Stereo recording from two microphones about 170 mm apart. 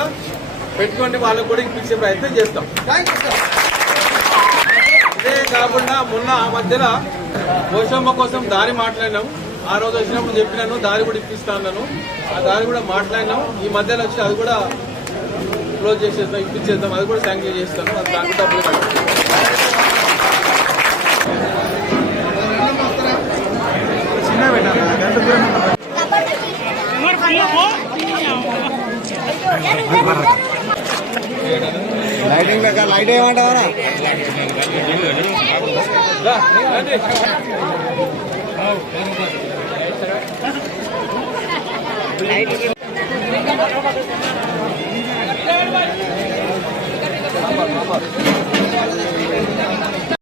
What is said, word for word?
పెట్టుకోండి, వాళ్ళకు కూడా ఇప్పించే ప్రయత్నం చేస్తాం. ఇదే కాకుండా మొన్న ఆ మధ్యలో పోషమ్మ కోసం దారి మాట్లాడినాం. ఆ రోజు వచ్చినప్పుడు చెప్పినాను దారి కూడా ఇప్పిస్తా అన్నాను. ఆ దారి కూడా మాట్లాడినాం. ఈ మధ్యలో వచ్చి అది కూడా క్లోజ్ చేసేస్తాం, ఇప్పించేద్దాం, అది కూడా శాంక్షన్ చేస్తాను. అది దానికి డబ్బులు చిన్న పెట్టాను. లైటింగ్ లైట్ ఏమంటారా?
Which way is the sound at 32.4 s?
45° right (ahead or behind).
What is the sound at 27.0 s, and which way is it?
Speech, 45° left (ahead or behind).